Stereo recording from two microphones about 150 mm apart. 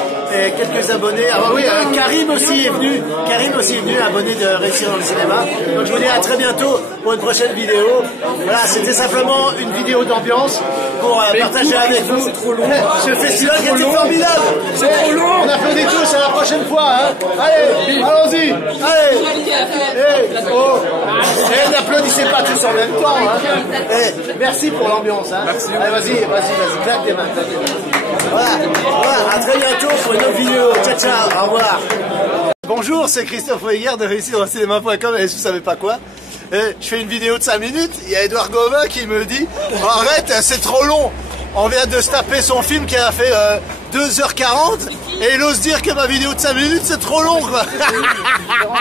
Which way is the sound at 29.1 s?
20° left (ahead or behind).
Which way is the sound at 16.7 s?
5° left (ahead or behind).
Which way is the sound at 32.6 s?
5° right (ahead or behind).